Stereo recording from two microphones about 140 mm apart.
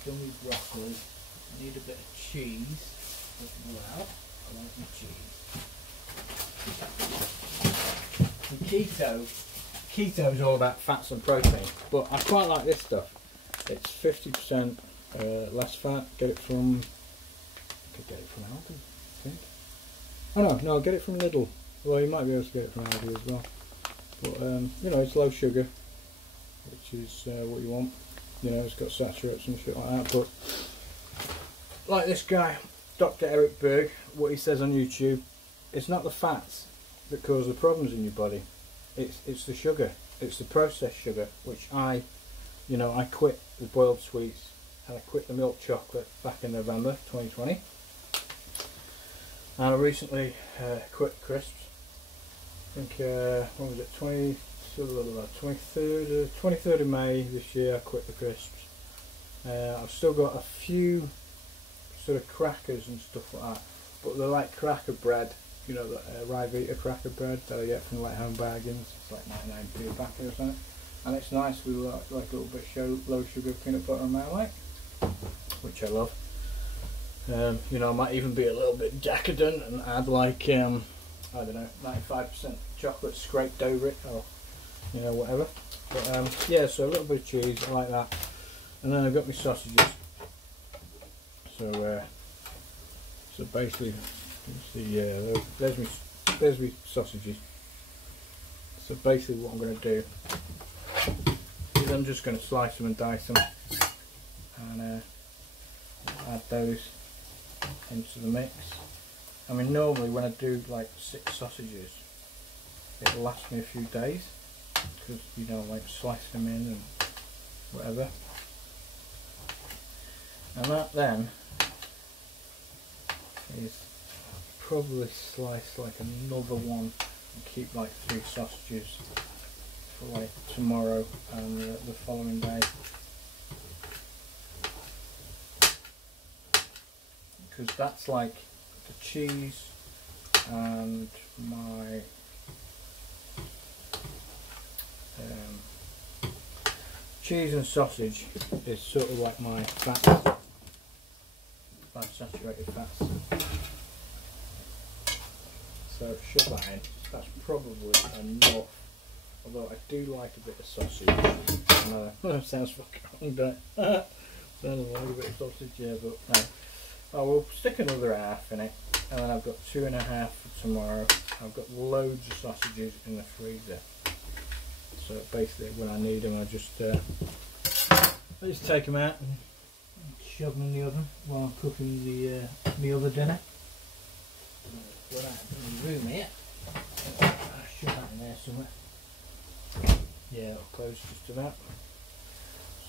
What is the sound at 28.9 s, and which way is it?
Speech, 50° left (ahead or behind).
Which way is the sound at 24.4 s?
50° left (ahead or behind).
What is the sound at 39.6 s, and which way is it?
Speech, 35° left (ahead or behind).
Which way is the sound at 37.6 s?
45° left (ahead or behind).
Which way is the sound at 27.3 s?
50° left (ahead or behind).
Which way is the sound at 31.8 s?
25° left (ahead or behind).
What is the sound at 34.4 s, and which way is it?
Speech, 35° left (ahead or behind).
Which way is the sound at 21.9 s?
55° left (ahead or behind).